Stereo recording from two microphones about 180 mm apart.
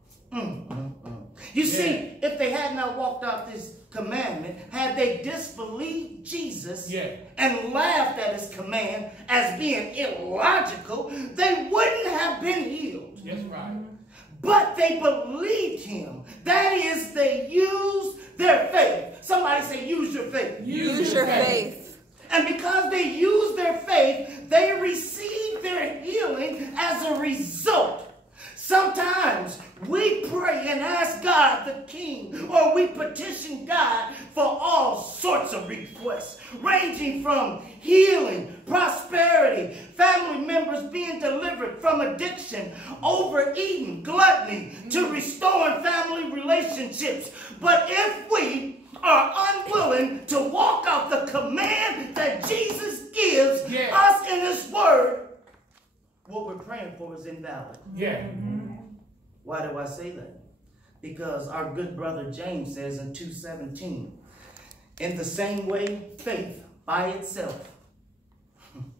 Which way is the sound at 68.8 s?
5° right (ahead or behind).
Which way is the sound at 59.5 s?
5° right (ahead or behind).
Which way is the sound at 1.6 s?
5° right (ahead or behind).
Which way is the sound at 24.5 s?
5° right (ahead or behind).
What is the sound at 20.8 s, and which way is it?
A woman's voice, 20° right (ahead or behind).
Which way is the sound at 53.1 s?
10° right (ahead or behind).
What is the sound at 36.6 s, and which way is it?
Speech, 5° right (ahead or behind).